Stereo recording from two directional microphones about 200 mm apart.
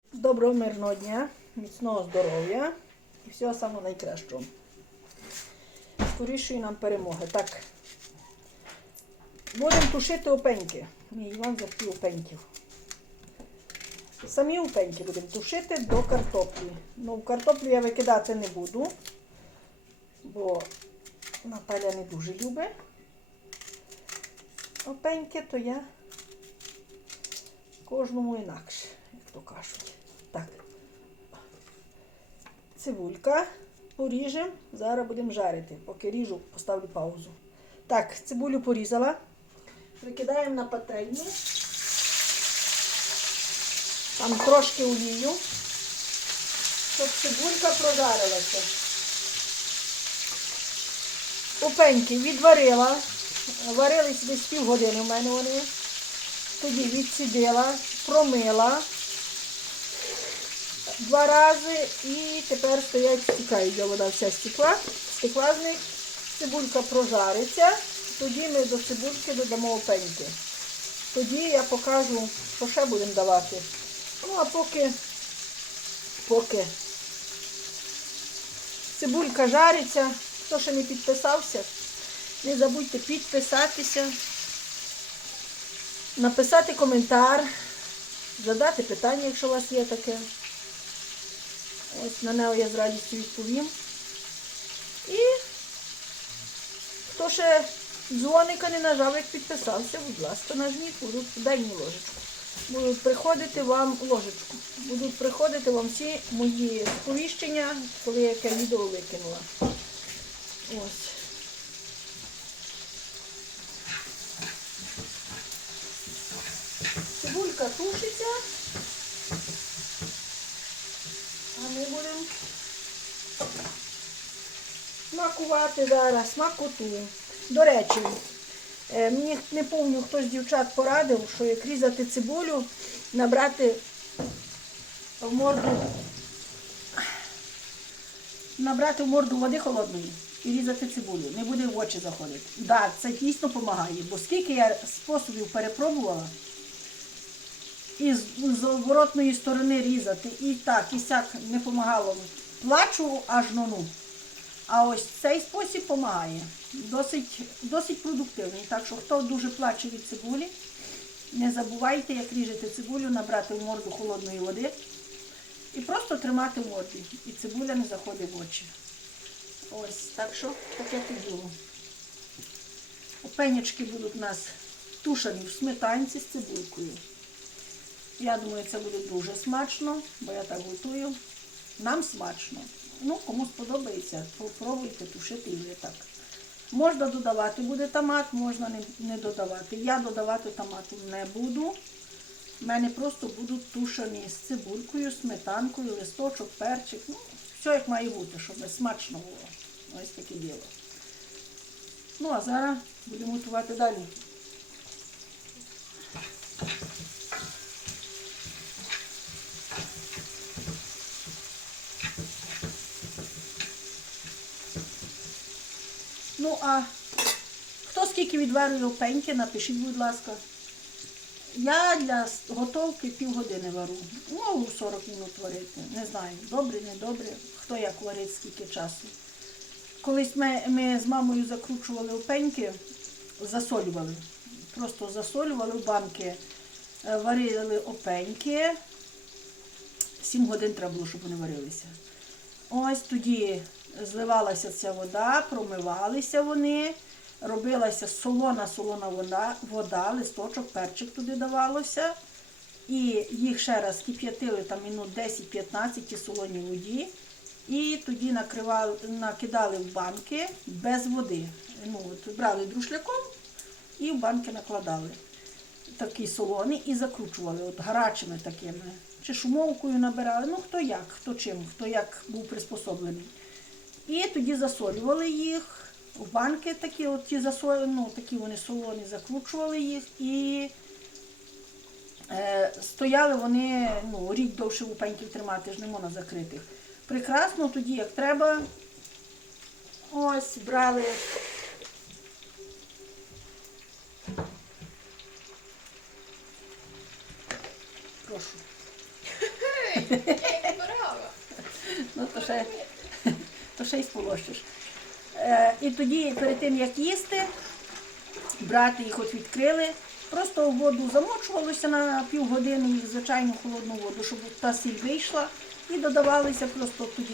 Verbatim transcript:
Доброго, мирного дня, міцного здоров'я і всього самого найкращого. Скорішої нам перемоги. Так, будемо тушити опеньки. Мій Іван захотів опеньків. Самі опеньки будемо тушити до картоплі. Ну, в картоплю я викидати не буду, бо Наталя не дуже любить опеньки, то я кожному інакше, як то кажуть. Так, цибулька поріжемо, зараз будемо жарити. Поки ріжу, поставлю паузу. Так, цибулю порізала. Викидаємо на пательню. Там трошки олію, щоб цибулька прожарилася. Опеньки відварила. Варились десь півгодини в мене вони. Тоді відсідила, промила два рази і тепер стоять, стікають, де вода вся стекла. Стекла з них, цибулька прожариться, тоді ми до цибульки додамо опеньки. Тоді я покажу, що ще будемо давати. Ну, а поки, поки цибулька жариться, хто ще не підписався, не забудьте підписатися, написати коментар, задати питання, якщо у вас є таке. Ось на нього я з радістю відповім. І хто ще дзвоника не нажав, як підписався, будь ласка, нажміть, будуть, дай мені ложечку. Будуть приходити вам ложечку. Будуть приходити вам всі мої сповіщення, коли я яке відео викинула. Ось. Цибулька тушиться. А ми будемо смакувати зараз смакоту. До речі, мені не пам'ятаю, хтось з дівчат порадив, що як різати цибулю, набрати в морду, набрати в морду води холодної і різати цибулю. Не буде в очі заходити. Так, да, це дійсно допомагає, бо скільки я способів перепробувала, і з зворотної сторони різати, і так, і сяк не допомагало. Плачу аж ну-ну. А ось цей спосіб допомагає. Досить, досить продуктивний. Так що, хто дуже плаче від цибулі, не забувайте, як ріжете цибулю, набрати в морду холодної води і просто тримати в морді. І цибуля не заходить в очі. Ось, так що, таке діло. Опенячки будуть у нас тушені в сметанці з цибулькою. Я думаю, це буде дуже смачно, бо я так готую. Нам смачно. Ну, кому сподобається, попробуйте тушити її так. Можна додавати буде томат, можна не, не додавати. Я додавати томату не буду. У мене просто будуть тушені з цибулькою, сметанкою, листочок, перчик. Ну, все як має бути, щоб смачно було. Ось таке діло. Ну, а зараз будемо готувати далі. Ну, а хто скільки відварює опеньки, напишіть, будь ласка. Я для готовки півгодини вару. Можу сорок минут варити. Не знаю, добре, не добре, хто як варить, скільки часу. Колись ми, ми з мамою закручували опеньки, засолювали. Просто засолювали в банки, варили опеньки. Сім годин треба було, щоб вони варилися. Ось тоді зливалася ця вода, промивалися вони, робилася солона-солона вода, вода, листочок, перчик туди давалося. І їх ще раз кип'ятили там минут десять-п'ятнадцять у солоній воді. І тоді накривали, накидали в банки без води. Ну, от, брали друшляком і в банки накладали. Такі солоні і закручували от, гарячими такими. Чи шумовкою набирали, ну хто як, хто чим, хто як був приспособлений. І тоді засолювали їх в банки такі, от ті засолені, ну такі вони солоні, закручували їх і е, стояли вони, ну рік довше опеньків тримати, ж не можна закритих. Прекрасно тоді, як треба, ось брали прошу. Ну, то ще, то ще й сполощиш. Е, і тоді, перед тим, як їсти, брати їх от відкрили, просто в воду замочувалося на півгодини, звичайну холодну воду, щоб та сіль вийшла, і додавалися просто тоді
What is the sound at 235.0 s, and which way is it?
Speech, 5° left (ahead or behind).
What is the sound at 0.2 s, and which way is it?
Speech, 15° left (ahead or behind).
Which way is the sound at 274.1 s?
10° left (ahead or behind).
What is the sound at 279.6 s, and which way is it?
Speech, 5° left (ahead or behind).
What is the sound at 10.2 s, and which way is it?
Speech, 10° left (ahead or behind).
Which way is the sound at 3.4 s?
10° left (ahead or behind).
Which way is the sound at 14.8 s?
5° left (ahead or behind).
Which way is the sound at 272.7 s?
10° left (ahead or behind).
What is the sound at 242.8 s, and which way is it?
Speech, 5° left (ahead or behind).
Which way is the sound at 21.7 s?
10° left (ahead or behind).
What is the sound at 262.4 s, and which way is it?
Speech, centre (ahead or behind).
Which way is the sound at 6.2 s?
15° left (ahead or behind).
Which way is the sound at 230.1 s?
10° left (ahead or behind).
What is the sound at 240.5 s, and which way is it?
Speech, 10° left (ahead or behind).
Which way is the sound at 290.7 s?
5° left (ahead or behind).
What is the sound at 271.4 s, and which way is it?
Speech, 10° left (ahead or behind).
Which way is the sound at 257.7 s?
5° left (ahead or behind).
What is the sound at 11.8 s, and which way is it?
Speech, 10° left (ahead or behind).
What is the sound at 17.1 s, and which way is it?
Speech, 15° left (ahead or behind).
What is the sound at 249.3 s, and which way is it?
Speech, 10° left (ahead or behind).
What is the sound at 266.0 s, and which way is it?
Speech, 5° left (ahead or behind).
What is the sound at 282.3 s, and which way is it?
Speech, 10° left (ahead or behind).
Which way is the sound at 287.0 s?
10° left (ahead or behind).